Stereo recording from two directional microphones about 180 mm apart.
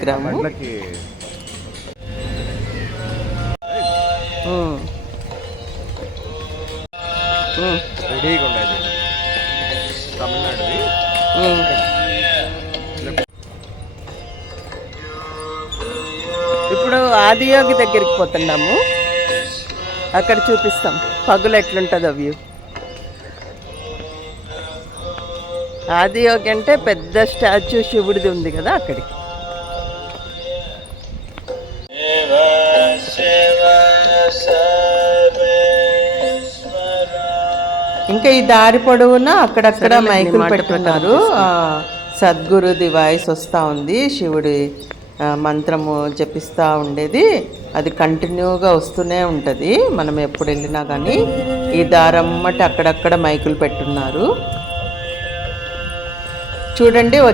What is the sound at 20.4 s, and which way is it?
Speech, 70° right (ahead or behind).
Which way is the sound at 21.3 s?
10° right (ahead or behind).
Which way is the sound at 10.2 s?
75° right (ahead or behind).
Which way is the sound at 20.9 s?
70° right (ahead or behind).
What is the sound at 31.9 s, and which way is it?
Music, 30° right (ahead or behind).